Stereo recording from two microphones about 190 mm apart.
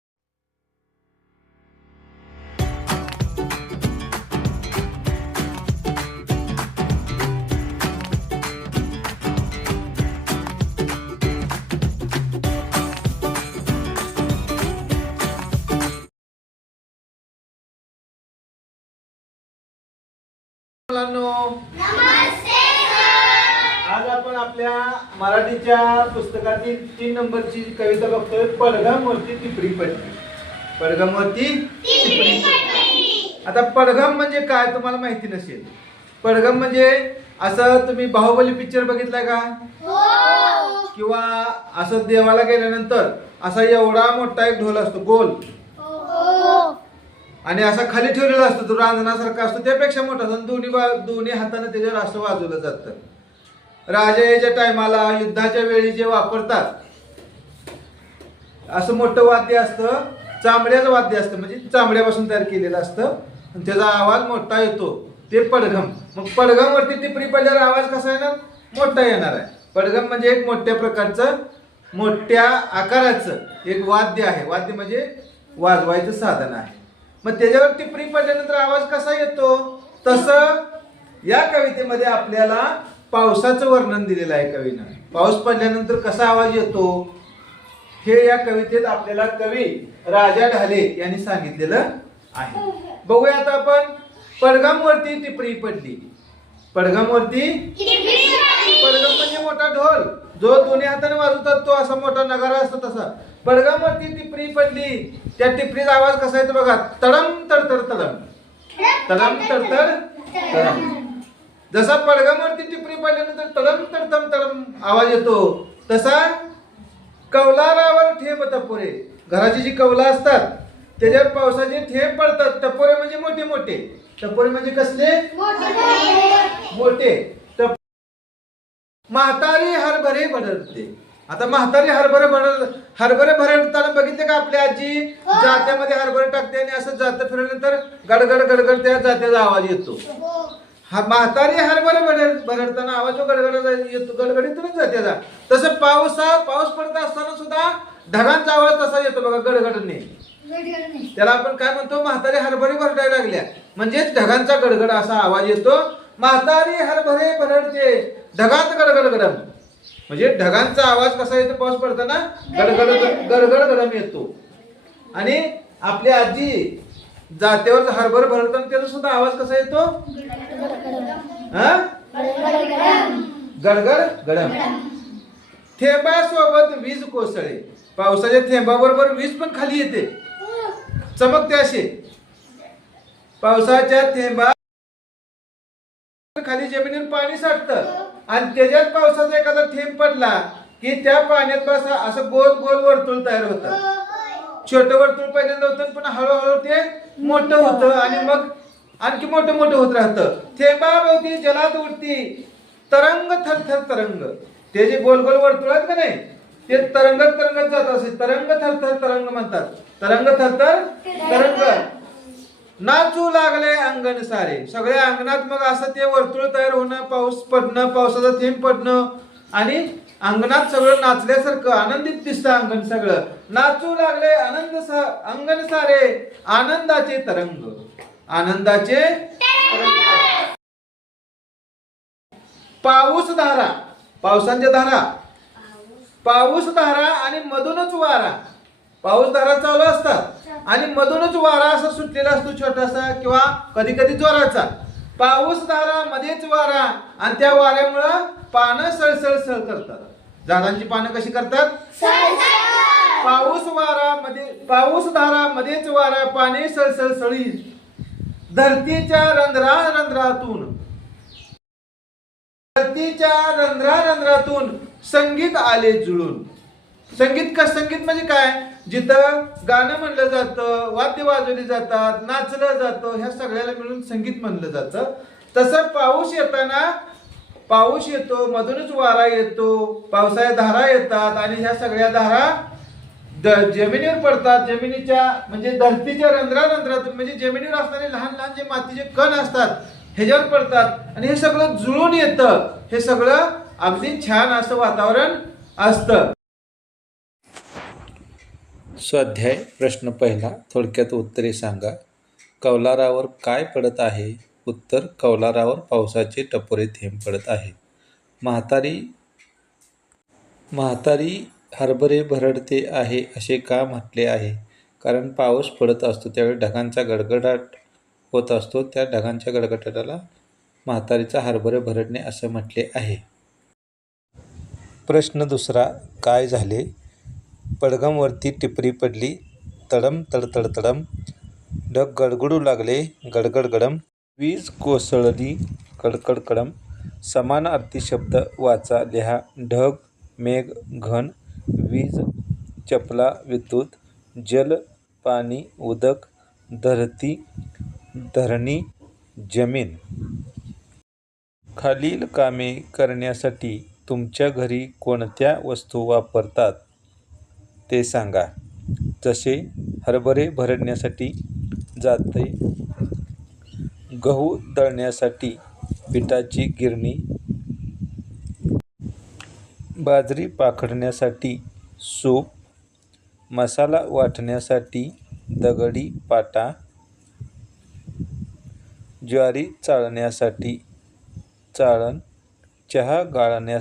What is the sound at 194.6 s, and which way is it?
A man's voice, 5° right (ahead or behind).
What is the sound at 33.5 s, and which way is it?
A man's voice, 5° right (ahead or behind).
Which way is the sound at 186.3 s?
5° right (ahead or behind).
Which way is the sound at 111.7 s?
5° right (ahead or behind).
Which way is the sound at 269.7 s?
Centre (ahead or behind).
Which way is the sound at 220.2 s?
5° right (ahead or behind).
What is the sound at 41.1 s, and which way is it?
Speech, 5° right (ahead or behind).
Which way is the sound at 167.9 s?
10° right (ahead or behind).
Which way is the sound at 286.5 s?
Centre (ahead or behind).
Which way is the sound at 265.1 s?
Centre (ahead or behind).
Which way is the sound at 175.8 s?
5° left (ahead or behind).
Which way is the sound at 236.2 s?
5° right (ahead or behind).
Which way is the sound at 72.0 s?
Centre (ahead or behind).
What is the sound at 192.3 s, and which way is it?
A man's voice, 10° left (ahead or behind).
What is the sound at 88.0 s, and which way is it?
A man's voice, 5° right (ahead or behind).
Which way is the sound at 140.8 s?
Centre (ahead or behind).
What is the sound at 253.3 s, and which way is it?
A woman's voice, centre (ahead or behind).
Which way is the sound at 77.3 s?
5° right (ahead or behind).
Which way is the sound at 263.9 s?
10° right (ahead or behind).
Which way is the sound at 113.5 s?
10° right (ahead or behind).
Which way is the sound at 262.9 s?
20° right (ahead or behind).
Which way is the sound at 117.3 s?
10° right (ahead or behind).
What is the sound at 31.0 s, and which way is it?
A man's voice, centre (ahead or behind).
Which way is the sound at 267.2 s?
Centre (ahead or behind).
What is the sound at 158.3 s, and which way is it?
A man's voice, centre (ahead or behind).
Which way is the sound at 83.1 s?
Centre (ahead or behind).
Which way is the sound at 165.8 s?
15° right (ahead or behind).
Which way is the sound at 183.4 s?
5° right (ahead or behind).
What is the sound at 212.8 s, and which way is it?
A man's voice, 5° left (ahead or behind).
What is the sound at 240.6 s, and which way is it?
A woman's voice, 10° right (ahead or behind).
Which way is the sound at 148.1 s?
5° left (ahead or behind).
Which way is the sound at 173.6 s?
15° right (ahead or behind).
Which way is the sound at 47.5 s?
Centre (ahead or behind).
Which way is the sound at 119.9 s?
5° right (ahead or behind).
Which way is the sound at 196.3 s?
5° left (ahead or behind).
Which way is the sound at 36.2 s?
5° right (ahead or behind).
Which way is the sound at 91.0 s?
10° right (ahead or behind).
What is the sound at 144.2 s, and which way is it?
A man's voice, 5° left (ahead or behind).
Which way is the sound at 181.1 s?
Centre (ahead or behind).